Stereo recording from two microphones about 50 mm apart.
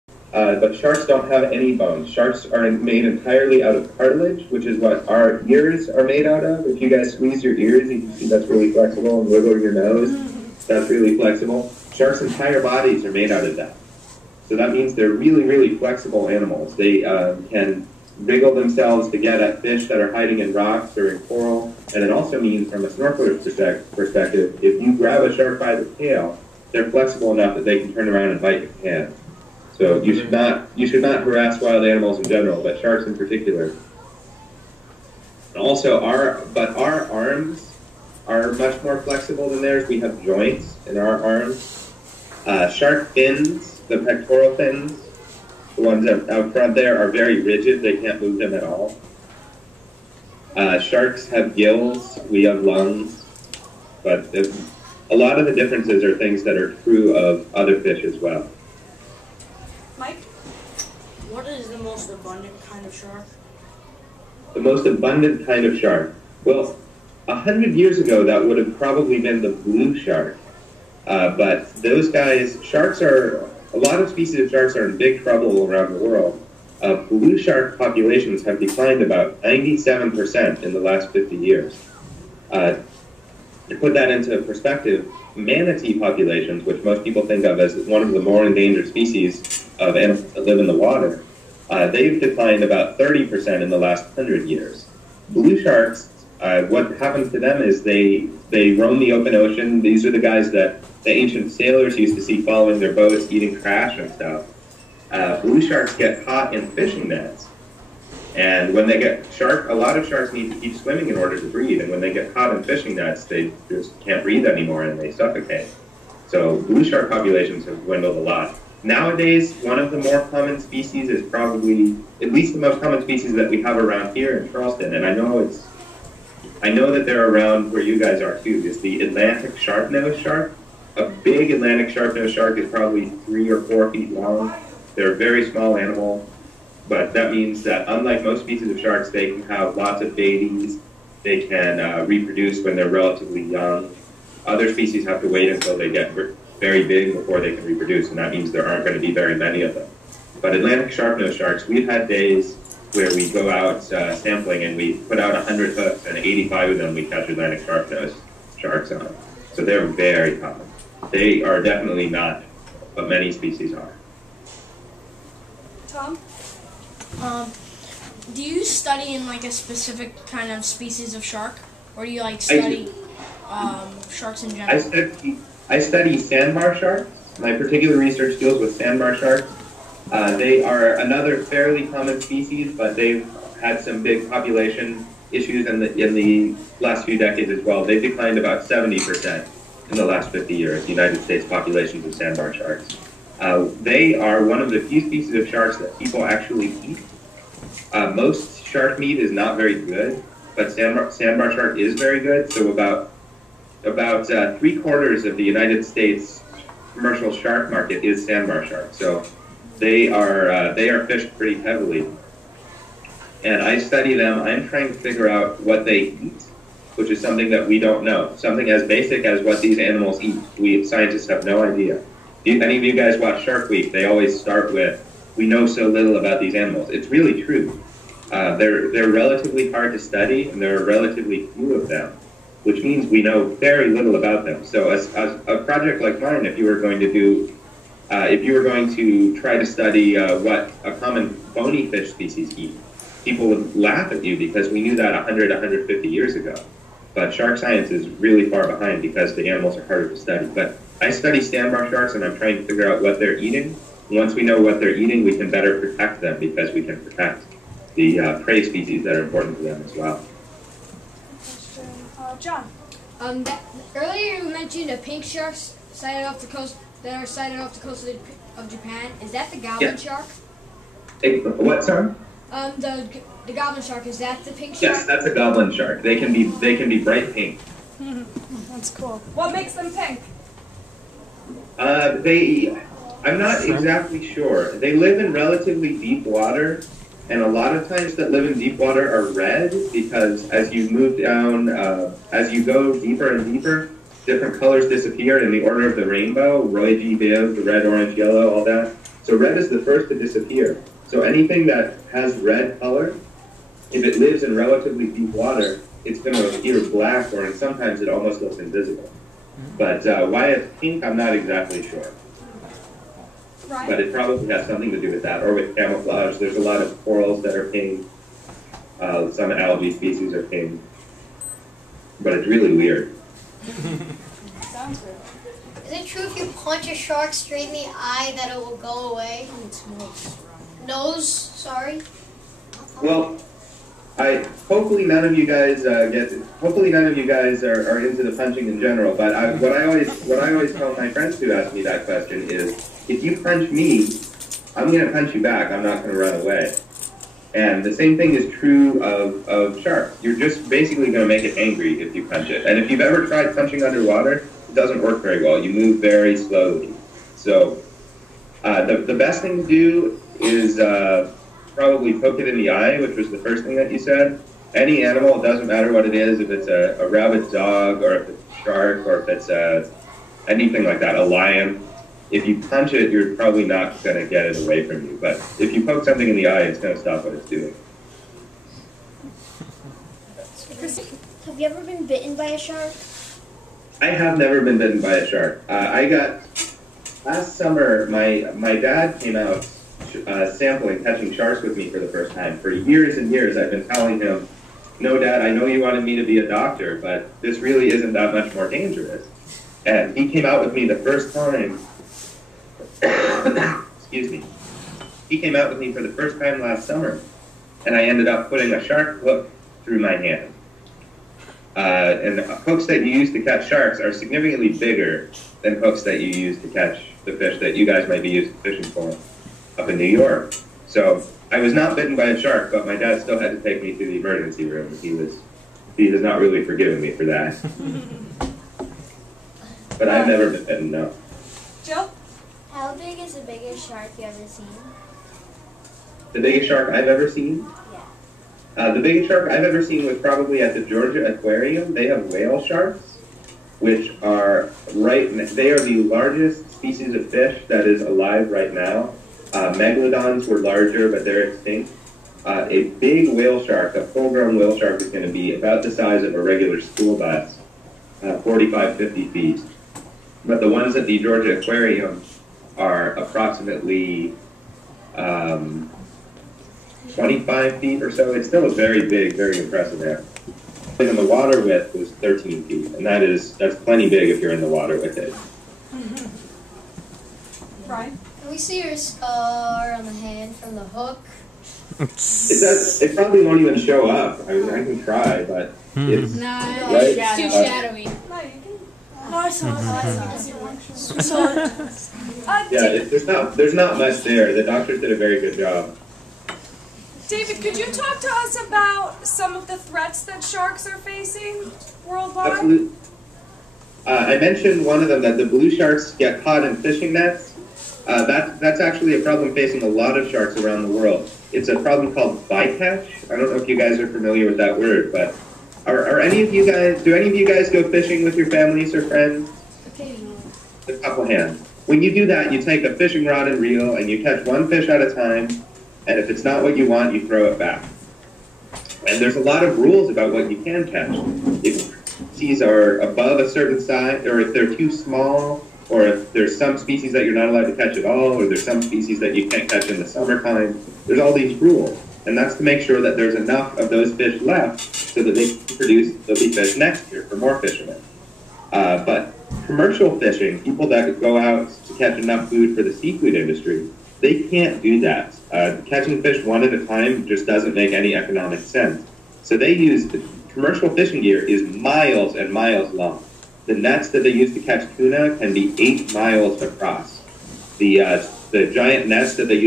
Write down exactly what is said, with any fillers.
Uh, but sharks don't have any bones. Sharks are made entirely out of cartilage, which is what our ears are made out of. If you guys squeeze your ears, you can see that's really flexible, and wiggle your nose, that's really flexible. Sharks' entire bodies are made out of that. So that means they're really, really flexible animals. They uh, can wriggle themselves to get at fish that are hiding in rocks or in coral. And it also means, from a snorkeler's perspective, if you grab a shark by the tail, they're flexible enough that they can turn around and bite your hand. So you should not you should not harass wild animals in general, but sharks in particular. And also, our but our arms are much more flexible than theirs. We have joints in our arms. Uh, shark fins, the pectoral fins, the ones out front there, are very rigid. They can't move them at all. Uh, sharks have gills. We have lungs. But it, a lot of the differences are things that are true of other fish as well. Mike, what is the most abundant kind of shark? The most abundant kind of shark? Well, a hundred years ago, that would have probably been the blue shark. Uh, but those guys, sharks are, a lot of species of sharks are in big trouble around the world. Uh, blue shark populations have declined about ninety-seven percent in the last fifty years. Uh, to put that into perspective, manatee populations, which most people think of as one of the more endangered species of animals that live in the water, uh, they've declined about thirty percent in the last hundred years. Blue sharks, uh, what happens to them is they, they roam the open ocean. These are the guys that the ancient sailors used to see following their boats, eating trash and stuff. Uh, blue sharks get caught in fishing nets. And when they get shark, a lot of sharks need to keep swimming in order to breathe. And when they get caught in fishing nets, they just can't breathe anymore and they suffocate. So blue shark populations have dwindled a lot. Nowadays, one of the more common species is probably, at least the most common species that we have around here in Charleston. And I know it's, I know that they're around where you guys are too, is the Atlantic sharp-nosed shark. A big Atlantic sharp-nosed shark is probably three or four feet long. They're a very small animal. But that means that unlike most species of sharks, they can have lots of babies. They can uh, reproduce when they're relatively young. Other species have to wait until they get very big before they can reproduce, and that means there aren't going to be very many of them. But Atlantic sharp-nosed sharks, we've had days where we go out uh, sampling and we put out one hundred hooks, and eighty-five of them we catch Atlantic sharp-nosed sharks on. So they're very common. They are definitely not what many species are. Tom? Um, do you study in like a specific kind of species of shark, or do you like study um, sharks in general? I study, I study sandbar sharks. My particular research deals with sandbar sharks. Uh, they are another fairly common species, but they've had some big population issues in the in the last few decades as well. They've declined about seventy percent in the last fifty years, the United States populations of sandbar sharks. Uh, they are one of the few species of sharks that people actually eat. Uh, most shark meat is not very good, but sandbar, sandbar shark is very good. So about about uh, three quarters of the United States commercial shark market is sandbar shark. So they are uh, they are fished pretty heavily. And I study them. I'm trying to figure out what they eat, which is something that we don't know. Something as basic as what these animals eat. We scientists have no idea. If any of you guys watch Shark Week, they always start with, we know so little about these animals. It's really true. Uh, they're, they're relatively hard to study, and there are relatively few of them, which means we know very little about them. So as, as a project like mine, if you were going to do, uh, if you were going to try to study uh, what a common bony fish species eat, people would laugh at you because we knew that one hundred, one hundred fifty years ago. But shark science is really far behind because the animals are harder to study. But I study sandbar sharks, and I'm trying to figure out what they're eating. Once we know what they're eating, we can better protect them because we can protect the uh, prey species that are important to them as well. Uh, John? Um, that, earlier you mentioned a pink shark sighted off the coast that are sighted off the coast of, of Japan. Is that the goblin yeah. shark? Hey, what, sorry? Um, the the goblin shark, is that the pink shark? Yes, that's a goblin shark. They can be they can be bright pink. That's cool. What makes them pink? Uh, they, I'm not exactly sure. They live in relatively deep water, and a lot of times that live in deep water are red because as you move down, uh, as you go deeper and deeper, different colors disappear in the order of the rainbow, roy G, the red, orange, yellow, all that. So red is the first to disappear. So anything that has red color if it lives in relatively deep water, it's going to appear black, or sometimes it almost looks invisible. But uh, why it's pink, I'm not exactly sure. Right. But it probably has something to do with that, or with camouflage. There's a lot of corals that are pink. Uh, some algae species are pink. But it's really weird. Sounds weird. Is it true if you punch a shark straight in the eye that it will go away? Nose, sorry. Well, I hopefully none of you guys uh, get. Hopefully none of you guys are, are into the punching in general. But I, what I always what I always tell my friends who ask me that question is, if you punch me, I'm going to punch you back. I'm not going to run away. And the same thing is true of of sharks. You're just basically going to make it angry if you punch it. And if you've ever tried punching underwater, it doesn't work very well. You move very slowly. So uh, the the best thing to do is. Uh, Probably poke it in the eye, which was the first thing that you said. Any animal, it doesn't matter what it is, if it's a, a rabid dog, or if it's a shark, or if it's a, anything like that, a lion. If you punch it, you're probably not going to get it away from you. But if you poke something in the eye, it's going to stop what it's doing. Have you ever been bitten by a shark? I have never been bitten by a shark. Uh, I got, last summer, my, my dad came out Uh, sampling, catching sharks with me for the first time. For years and years, I've been telling him, no, Dad, I know you wanted me to be a doctor, but this really isn't that much more dangerous. And he came out with me the first time, excuse me, he came out with me for the first time last summer, and I ended up putting a shark hook through my hand. Uh, and the hooks that you use to catch sharks are significantly bigger than hooks that you use to catch the fish that you guys might be used to fishing for up in New York. So I was not bitten by a shark, but my dad still had to take me to the emergency room. He was, he has not really forgiven me for that. But I've never been bitten, no. Joe? How big is the biggest shark you ever seen? The biggest shark I've ever seen? Yeah. Uh, the biggest shark I've ever seen was probably at the Georgia Aquarium. They have whale sharks, which are right, they are the largest species of fish that is alive right now. Uh, megalodons were larger, but they're extinct. Uh, a big whale shark, a full-grown whale shark, is going to be about the size of a regular school bus, uh, forty-five, fifty feet. But the ones at the Georgia Aquarium are approximately um, twenty-five feet or so. It's still a very big, very impressive animal. In the water with was thirteen feet, and that is that's plenty big if you're in the water with it. Right. Can we see your scar on the hand from the hook? It does. It probably won't even show up. I mean, I can try, but it's no, right? It's too shadowy. No, you can. No, I saw it. I saw it. Yeah, it, there's not. There's not much there. The doctors did a very good job. David, could you talk to us about some of the threats that sharks are facing worldwide? Absolutely. Uh, I mentioned one of them, that the blue sharks get caught in fishing nets. Uh, that, that's actually a problem facing a lot of sharks around the world. It's a problem called bycatch. I don't know if you guys are familiar with that word, but are, are any of you guys, do any of you guys go fishing with your families or friends? Occasionally. A couple hands. When you do that, you take a fishing rod and reel, and you catch one fish at a time, and if it's not what you want, you throw it back. And there's a lot of rules about what you can catch. If species are above a certain size, or if they're too small, or if there's some species that you're not allowed to catch at all, or there's some species that you can't catch in the summertime. There's all these rules. And that's to make sure that there's enough of those fish left so that they can produce there'll be fish next year for more fishermen. Uh, but commercial fishing, people that go out to catch enough food for the seafood industry, they can't do that. Uh, catching fish one at a time just doesn't make any economic sense. So they use, the commercial fishing gear is miles and miles long. The nets that they use to catch tuna can be eight miles across. The, uh, the giant nets that they use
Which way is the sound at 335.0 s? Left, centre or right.
Right.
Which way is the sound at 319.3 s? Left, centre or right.
Right.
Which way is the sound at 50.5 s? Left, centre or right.
Centre.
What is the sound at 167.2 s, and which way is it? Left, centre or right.
A man's voice, centre.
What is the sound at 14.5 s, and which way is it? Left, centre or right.
Speech, right.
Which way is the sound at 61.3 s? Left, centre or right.
Centre.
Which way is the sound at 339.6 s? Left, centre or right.
Right.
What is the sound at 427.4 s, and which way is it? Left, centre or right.
Speech, right.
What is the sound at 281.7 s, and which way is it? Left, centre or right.
A man's voice, right.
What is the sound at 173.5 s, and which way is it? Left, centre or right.
A man's voice, centre.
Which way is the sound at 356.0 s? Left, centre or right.
Centre.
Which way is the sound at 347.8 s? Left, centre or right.
Right.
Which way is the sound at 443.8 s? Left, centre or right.
Right.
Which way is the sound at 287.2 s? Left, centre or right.
Centre.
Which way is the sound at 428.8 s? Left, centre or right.
Right.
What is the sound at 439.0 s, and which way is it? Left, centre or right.
A man's voice, right.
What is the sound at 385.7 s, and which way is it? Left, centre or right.
Speech, right.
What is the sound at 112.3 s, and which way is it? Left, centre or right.
Speech, centre.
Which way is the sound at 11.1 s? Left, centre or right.
Right.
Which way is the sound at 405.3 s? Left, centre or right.
Centre.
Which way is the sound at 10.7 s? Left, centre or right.
Right.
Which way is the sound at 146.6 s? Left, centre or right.
Centre.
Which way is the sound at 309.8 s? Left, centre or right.
Right.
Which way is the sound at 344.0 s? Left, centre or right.
Centre.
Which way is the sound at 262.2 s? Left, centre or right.
Centre.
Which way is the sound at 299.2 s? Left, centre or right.
Right.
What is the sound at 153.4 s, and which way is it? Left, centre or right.
A man's voice, centre.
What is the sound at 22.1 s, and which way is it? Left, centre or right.
Speech, right.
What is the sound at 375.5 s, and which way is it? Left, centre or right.
A man's voice, centre.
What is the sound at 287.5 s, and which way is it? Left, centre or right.
Speech, right.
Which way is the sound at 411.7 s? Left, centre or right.
Centre.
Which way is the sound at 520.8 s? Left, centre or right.
Centre.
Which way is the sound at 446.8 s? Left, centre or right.
Right.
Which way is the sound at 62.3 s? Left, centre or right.
Centre.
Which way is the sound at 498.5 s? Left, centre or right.
Centre.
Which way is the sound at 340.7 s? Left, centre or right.
Right.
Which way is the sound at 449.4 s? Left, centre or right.
Right.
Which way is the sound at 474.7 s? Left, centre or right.
Centre.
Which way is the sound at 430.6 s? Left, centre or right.
Right.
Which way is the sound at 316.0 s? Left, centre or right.
Right.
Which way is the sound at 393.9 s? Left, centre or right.
Right.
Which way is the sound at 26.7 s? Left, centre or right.
Right.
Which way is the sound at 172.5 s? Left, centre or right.
Right.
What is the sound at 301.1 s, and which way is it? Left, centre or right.
A man's voice, right.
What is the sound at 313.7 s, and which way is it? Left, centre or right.
Speech, centre.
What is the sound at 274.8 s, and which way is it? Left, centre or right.
A man's voice, right.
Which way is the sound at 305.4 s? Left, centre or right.
Right.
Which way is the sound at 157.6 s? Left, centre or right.
Centre.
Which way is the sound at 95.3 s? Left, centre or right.
Centre.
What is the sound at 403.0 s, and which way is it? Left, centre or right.
Cough, centre.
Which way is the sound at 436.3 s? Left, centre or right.
Right.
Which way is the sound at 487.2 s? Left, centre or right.
Centre.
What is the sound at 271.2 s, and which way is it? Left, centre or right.
Speech, right.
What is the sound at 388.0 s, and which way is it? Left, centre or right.
Speech, right.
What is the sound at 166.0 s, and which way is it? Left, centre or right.
Speech, left.